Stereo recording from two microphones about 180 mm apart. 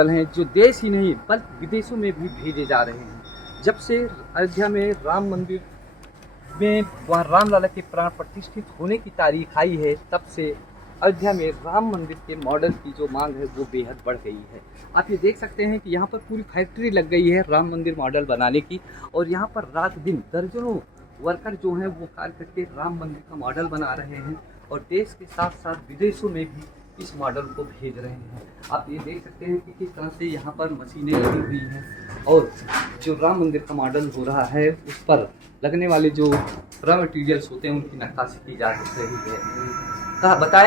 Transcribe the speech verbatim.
हैं जो देश ही नहीं बल्कि विदेशों में भी भेजे जा रहे हैं। जब से अयोध्या में राम मंदिर में वहाँ रामलला के प्राण प्रतिष्ठित होने की तारीख आई है, तब से अयोध्या में राम मंदिर के मॉडल की जो मांग है वो बेहद बढ़ गई है। आप ये देख सकते हैं कि यहाँ पर पूरी फैक्ट्री लग गई है राम मंदिर मॉडल बनाने की, और यहाँ पर रात दिन दर्जनों वर्कर जो हैं वो कार्य करके राम मंदिर का मॉडल बना रहे हैं, और देश के साथ साथ विदेशों में भी इस मॉडल को भेज रहे हैं। आप ये देख सकते हैं कि किस तरह से यहाँ पर मशीनें लगी हुई हैं, और जो राम मंदिर का मॉडल हो रहा है उस पर लगने वाले जो रॉ मटीरियल्स होते हैं उनकी नक्काशी की जा रही है। बताया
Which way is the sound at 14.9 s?
70° left (ahead or behind).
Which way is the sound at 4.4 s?
10° left (ahead or behind).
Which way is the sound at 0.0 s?
20° left (ahead or behind).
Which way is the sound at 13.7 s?
40° left (ahead or behind).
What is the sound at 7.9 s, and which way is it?
Speech, 15° left (ahead or behind).